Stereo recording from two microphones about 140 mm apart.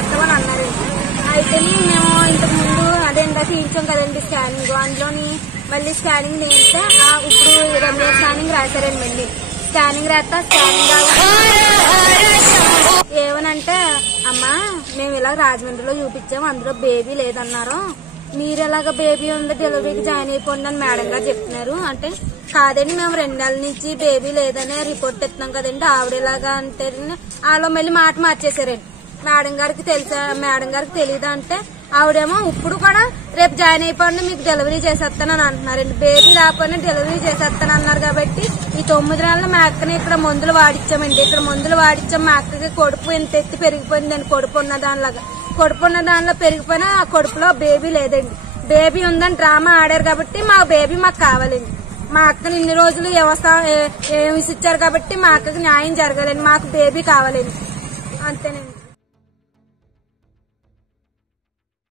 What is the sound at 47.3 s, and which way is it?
A woman's voice, 10° left (ahead or behind).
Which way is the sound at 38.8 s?
15° left (ahead or behind).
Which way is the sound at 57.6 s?
90° right.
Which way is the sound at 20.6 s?
15° left (ahead or behind).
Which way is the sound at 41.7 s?
10° left (ahead or behind).